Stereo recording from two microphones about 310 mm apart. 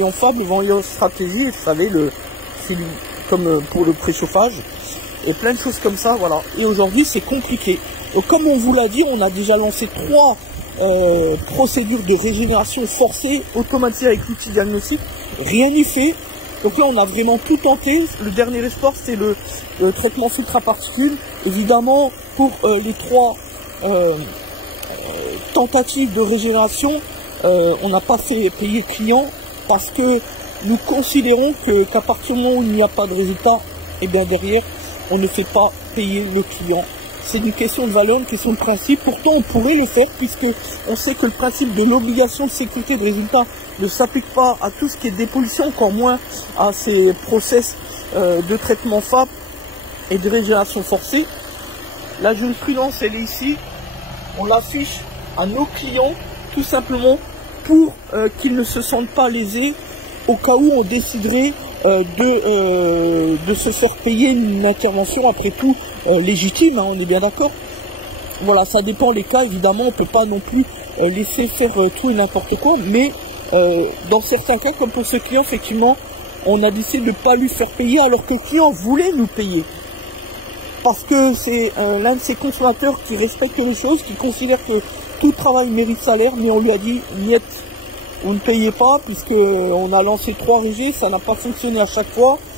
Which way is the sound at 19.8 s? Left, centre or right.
Centre.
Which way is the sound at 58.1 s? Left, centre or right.
Centre.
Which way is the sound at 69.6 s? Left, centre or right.
Right.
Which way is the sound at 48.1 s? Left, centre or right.
Centre.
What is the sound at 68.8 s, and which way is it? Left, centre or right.
Speech, centre.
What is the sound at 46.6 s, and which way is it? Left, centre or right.
Speech, centre.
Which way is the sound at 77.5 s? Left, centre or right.
Centre.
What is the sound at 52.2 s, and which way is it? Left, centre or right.
Speech, centre.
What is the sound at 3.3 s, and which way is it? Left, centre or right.
Speech, centre.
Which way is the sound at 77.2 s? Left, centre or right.
Right.